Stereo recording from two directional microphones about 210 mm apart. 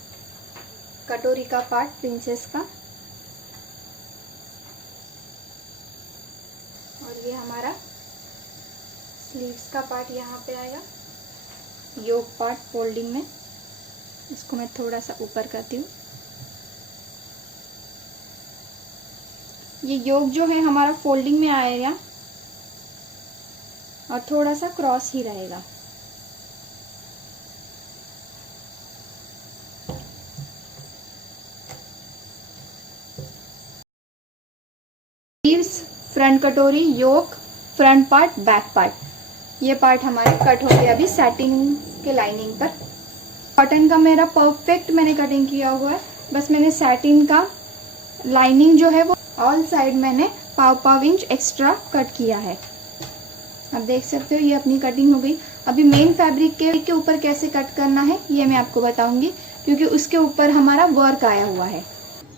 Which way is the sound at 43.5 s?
45° right (ahead or behind).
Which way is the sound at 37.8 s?
30° right (ahead or behind).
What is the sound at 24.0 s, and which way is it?
Speech, 25° right (ahead or behind).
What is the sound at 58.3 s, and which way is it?
Speech, 40° right (ahead or behind).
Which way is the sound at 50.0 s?
40° right (ahead or behind).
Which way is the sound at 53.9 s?
40° right (ahead or behind).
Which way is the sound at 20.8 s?
30° right (ahead or behind).